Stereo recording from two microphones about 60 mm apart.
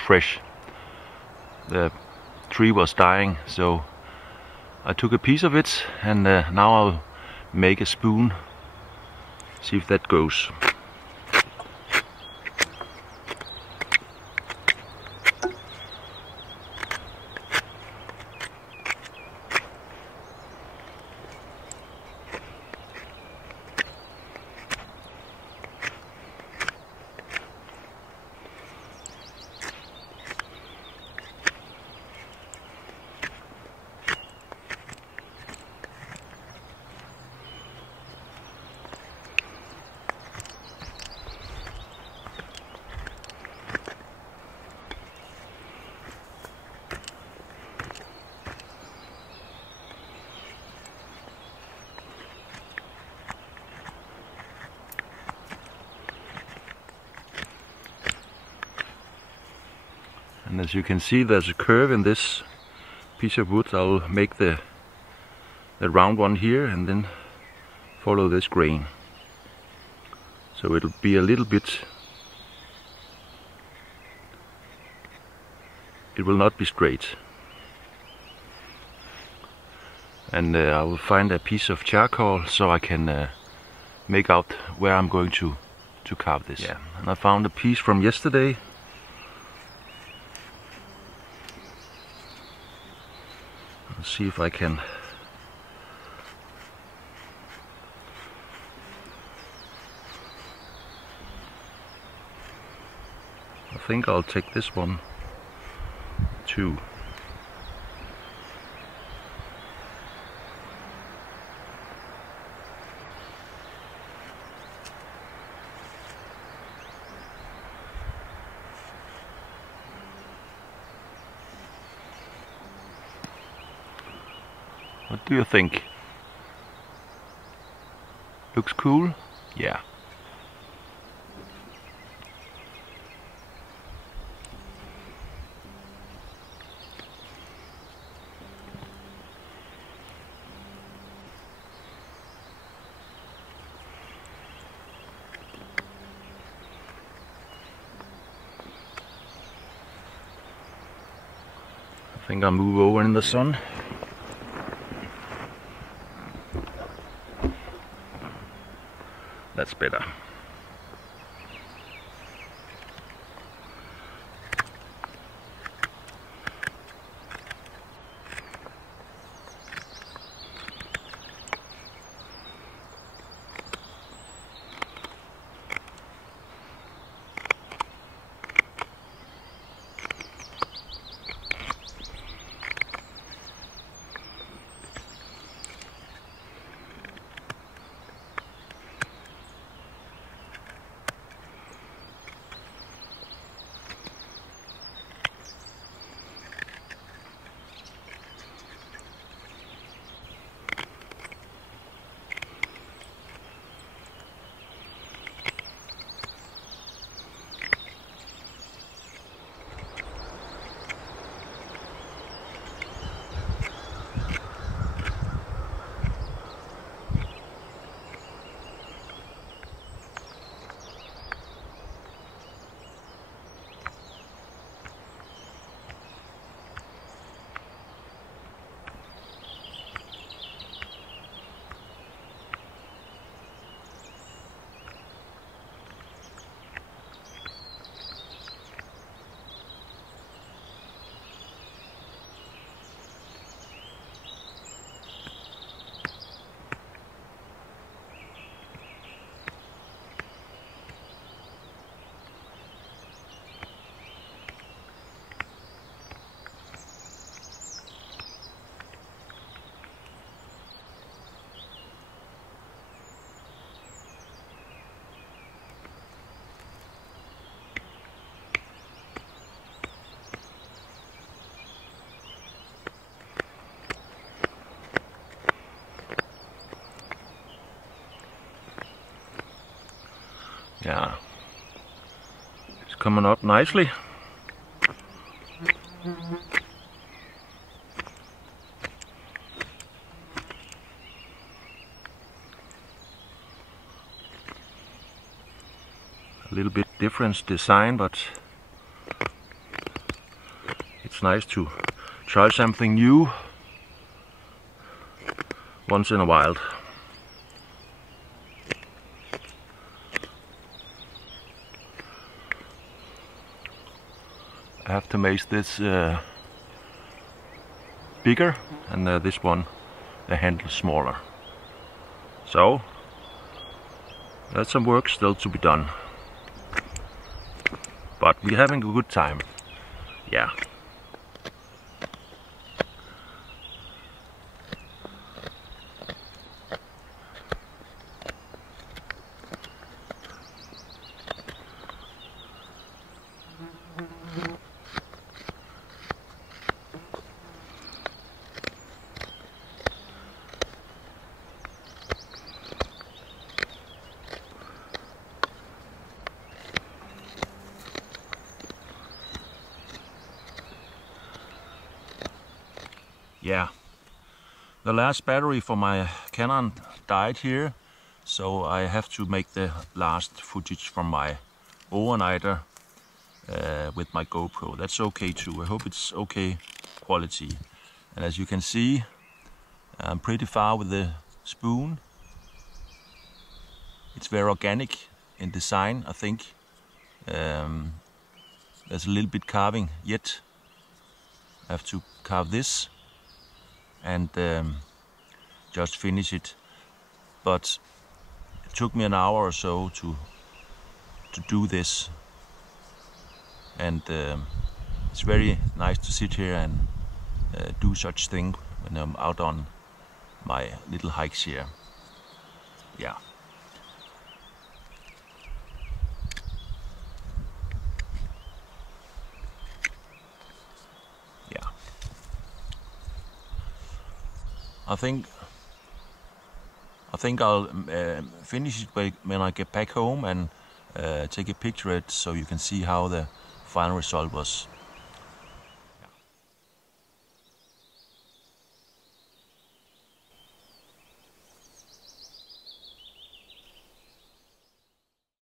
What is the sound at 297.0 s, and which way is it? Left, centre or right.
Speech, centre.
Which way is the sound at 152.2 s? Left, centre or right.
Centre.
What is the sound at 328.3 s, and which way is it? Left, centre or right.
Speech, centre.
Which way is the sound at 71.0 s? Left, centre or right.
Centre.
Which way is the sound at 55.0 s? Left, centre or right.
Right.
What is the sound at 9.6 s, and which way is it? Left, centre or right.
Speech, centre.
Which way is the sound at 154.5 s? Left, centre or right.
Right.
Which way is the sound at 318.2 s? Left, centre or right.
Centre.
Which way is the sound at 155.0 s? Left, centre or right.
Centre.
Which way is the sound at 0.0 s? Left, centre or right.
Centre.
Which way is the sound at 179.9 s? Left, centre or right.
Centre.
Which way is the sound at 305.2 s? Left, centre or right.
Centre.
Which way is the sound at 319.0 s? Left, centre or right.
Centre.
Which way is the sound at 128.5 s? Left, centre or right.
Centre.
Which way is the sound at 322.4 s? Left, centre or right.
Centre.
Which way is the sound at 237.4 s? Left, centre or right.
Centre.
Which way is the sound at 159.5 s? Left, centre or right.
Centre.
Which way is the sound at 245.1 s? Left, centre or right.
Centre.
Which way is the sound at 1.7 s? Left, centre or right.
Centre.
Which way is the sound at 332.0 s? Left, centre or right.
Centre.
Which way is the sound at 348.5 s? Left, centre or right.
Centre.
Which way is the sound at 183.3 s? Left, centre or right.
Left.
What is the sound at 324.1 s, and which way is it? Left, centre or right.
Speech, centre.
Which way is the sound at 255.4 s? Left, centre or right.
Centre.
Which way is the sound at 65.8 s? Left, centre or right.
Centre.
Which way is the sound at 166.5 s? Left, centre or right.
Centre.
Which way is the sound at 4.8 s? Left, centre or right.
Centre.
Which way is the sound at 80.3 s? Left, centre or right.
Centre.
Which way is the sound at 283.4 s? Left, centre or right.
Centre.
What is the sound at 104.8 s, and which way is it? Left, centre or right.
Speech, right.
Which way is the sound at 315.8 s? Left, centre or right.
Centre.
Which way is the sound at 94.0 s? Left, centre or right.
Centre.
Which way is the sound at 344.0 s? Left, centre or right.
Centre.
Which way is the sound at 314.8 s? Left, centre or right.
Centre.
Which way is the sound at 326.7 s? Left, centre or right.
Centre.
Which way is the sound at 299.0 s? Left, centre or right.
Centre.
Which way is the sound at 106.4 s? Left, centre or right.
Centre.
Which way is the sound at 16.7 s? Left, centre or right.
Centre.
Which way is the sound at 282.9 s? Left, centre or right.
Centre.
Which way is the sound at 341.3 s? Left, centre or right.
Centre.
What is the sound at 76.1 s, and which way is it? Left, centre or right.
Speech, centre.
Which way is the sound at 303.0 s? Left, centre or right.
Centre.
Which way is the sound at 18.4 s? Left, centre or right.
Centre.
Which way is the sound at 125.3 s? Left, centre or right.
Centre.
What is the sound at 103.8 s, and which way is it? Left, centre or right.
Speech, centre.